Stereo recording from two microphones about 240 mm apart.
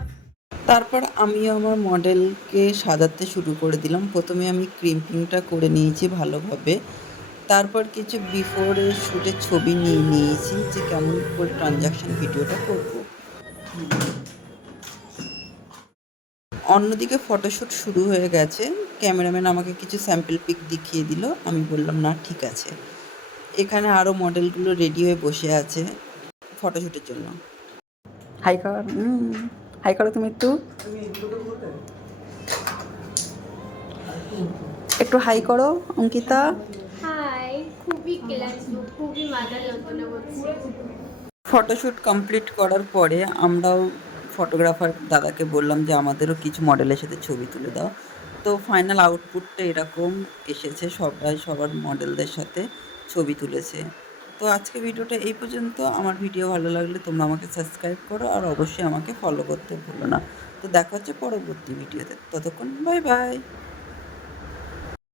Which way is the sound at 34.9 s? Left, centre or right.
Centre.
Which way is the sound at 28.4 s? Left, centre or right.
Centre.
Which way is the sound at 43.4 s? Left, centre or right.
Left.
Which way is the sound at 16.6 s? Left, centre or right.
Left.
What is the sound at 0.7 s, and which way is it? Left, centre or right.
Speech, left.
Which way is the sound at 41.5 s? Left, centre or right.
Left.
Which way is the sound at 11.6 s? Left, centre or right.
Left.